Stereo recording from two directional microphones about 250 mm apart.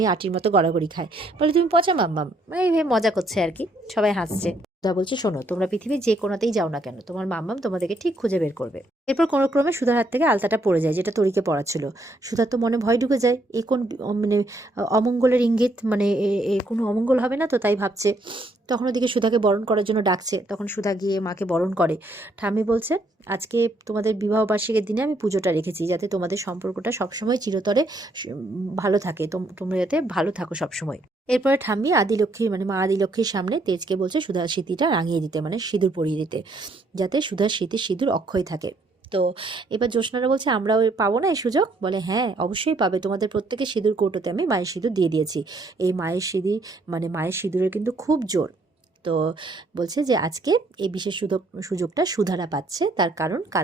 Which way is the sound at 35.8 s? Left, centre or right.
Centre.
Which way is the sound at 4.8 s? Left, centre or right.
Centre.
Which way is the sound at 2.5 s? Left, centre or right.
Centre.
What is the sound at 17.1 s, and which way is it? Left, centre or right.
A woman's voice, centre.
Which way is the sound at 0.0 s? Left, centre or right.
Centre.